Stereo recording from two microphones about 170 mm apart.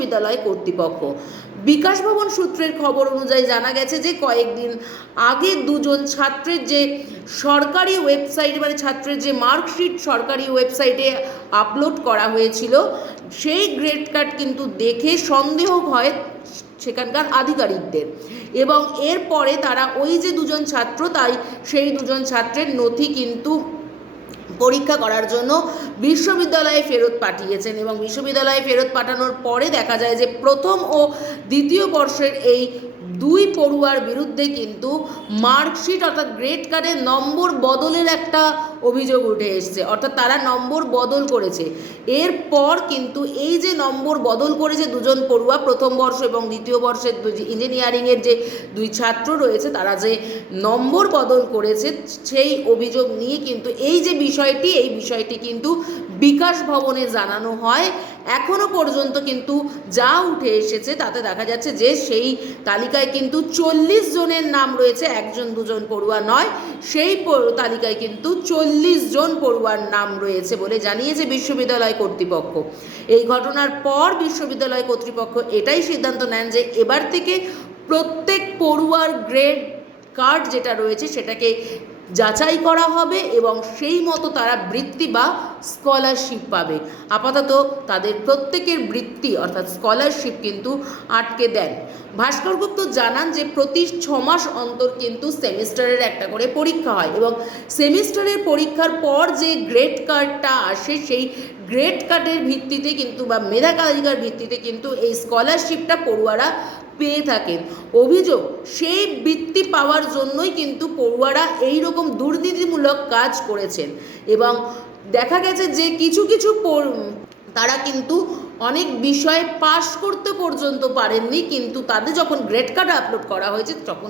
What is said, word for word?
বিদ্যালয় কর্তৃপক্ষ। বিকাশ ভবন সূত্রের খবর অনুযায়ী জানা গেছে যে কয়েকদিন আগে দুজন ছাত্রের যে সরকারি ওয়েবসাইট মানে ছাত্রের যে মার্কশিট সরকারি ওয়েবসাইটে আপলোড করা হয়েছিল সেই গ্রেড কার্ড কিন্তু দেখে সন্দেহ হয় সেখানকার আধিকারিকদের এবং এরপরে তারা ওই যে দুজন ছাত্র তাই সেই দুজন ছাত্রের নথি কিন্তু পরীক্ষা করার জন্য বিশ্ববিদ্যালয়ে ফেরত পাঠিয়েছেন এবং বিশ্ববিদ্যালয়ে ফেরত পাঠানোর পরে দেখা যায় যে প্রথম ও দ্বিতীয় বর্ষের এই দুই পড়ুয়ার বিরুদ্ধে কিন্তু মার্কশিট অর্থাৎ গ্রেড কার্ডের নম্বর বদলের একটা অভিযোগ উঠে এসছে, অর্থাৎ তারা নম্বর বদল করেছে। এরপর কিন্তু এই যে নম্বর বদল করেছে দুজন পড়ুয়া প্রথম বর্ষ এবং দ্বিতীয় বর্ষের ইঞ্জিনিয়ারিংয়ের যে দুই ছাত্র রয়েছে তারা যে নম্বর বদল করেছে সেই অভিযোগ নিয়ে কিন্তু এই যে বিষয়টি এই বিষয়টি কিন্তু বিকাশ ভবনে জানানো হয়। এখনো পর্যন্ত কিন্তু যা উঠে এসেছে তাতে দেখা যাচ্ছে যে সেই তালিকায় কিন্তু চল্লিশ জনের নাম রয়েছে, একজন দুজন পড়ুয়া নয়, সেই তালিকায় কিন্তু চল্লিশ জন পড়ুয়ার নাম রয়েছে বলে জানিয়েছে বিশ্ববিদ্যালয় কর্তৃপক্ষ। এই ঘটনার পর বিশ্ববিদ্যালয় কর্তৃপক্ষ এটাই সিদ্ধান্ত নেন যে এবার থেকে প্রত্যেক পড়ুয়ার গ্রেড কার্ড যেটা রয়েছে সেটাকে যাচাই করা হবে এবং সেই মতো তারা বৃত্তি বা স্কলারশিপ পাবে। আপাতত তাদের প্রত্যেকের বৃত্তি অর্থাৎ স্কলারশিপ কিন্তু আটকে দেন। ভাস্কর গুপ্ত জানান যে প্রতি ছ মাস অন্তর কিন্তু সেমিস্টারের একটা করে পরীক্ষা হয় এবং সেমিস্টারের পরীক্ষার পর যে গ্রেড কার্ডটা আসে সেই গ্রেড কার্ডের ভিত্তিতে কিন্তু বা মেধা তালিকার ভিত্তিতে কিন্তু এই স্কলারশিপটা পড়ুয়ারা পেয়ে থাকেন। অভিযোগ সেই বৃত্তি পাওয়ার জন্যই কিন্তু পড়ুয়ারা এই রকম দুর্নীতিমূলক কাজ করেছেন এবং দেখা গেছে যে কিছু কিছু তারা কিন্তু অনেক বিষয়ে পাশ করতে পর্যন্ত পারেননি, কিন্তু তাদের যখন গ্রেড কার্ড আপলোড করা হয়েছে তখন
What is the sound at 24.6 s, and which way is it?
A woman's voice, 20° left (ahead or behind).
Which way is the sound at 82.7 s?
15° left (ahead or behind).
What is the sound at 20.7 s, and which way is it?
A woman's voice, 15° left (ahead or behind).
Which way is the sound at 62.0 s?
15° left (ahead or behind).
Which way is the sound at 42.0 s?
15° left (ahead or behind).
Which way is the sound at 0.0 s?
20° left (ahead or behind).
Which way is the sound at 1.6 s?
20° left (ahead or behind).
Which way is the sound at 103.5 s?
20° left (ahead or behind).